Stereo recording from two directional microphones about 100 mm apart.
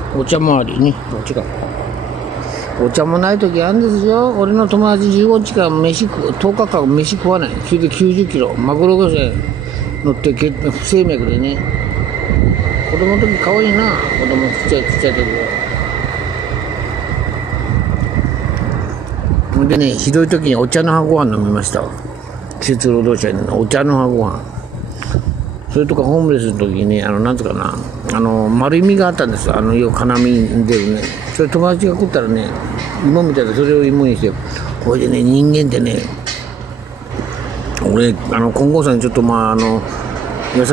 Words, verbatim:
お茶周りに、こっちか。お茶もない時あるんですよ。俺の友達じゅうごにちから飯食、とおかかん飯食わない。それできゅうじゅっキロ、マグロ漁船乗って不整脈でね。子供の時可愛いな、子供ちっちゃいちっちゃい時は。でね、ひどい時にお茶の葉ご飯飲みました。季節労働者にお茶の葉ご飯。それとかホームレスの時にね、あの、なんつうかな、あの、丸い実があったんですよ。あの、要は金網でね。それ友達が食ったらね、芋みたいな、それを芋にして、これでね、人間ってね、俺、あの、金剛さんにちょっとまあ、あの、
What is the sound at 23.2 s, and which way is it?
Speech, centre (ahead or behind).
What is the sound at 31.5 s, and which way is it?
Speech, 30° right (ahead or behind).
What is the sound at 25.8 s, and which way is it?
Speech, 30° right (ahead or behind).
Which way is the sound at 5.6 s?
35° right (ahead or behind).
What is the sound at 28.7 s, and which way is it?
Speech, 5° right (ahead or behind).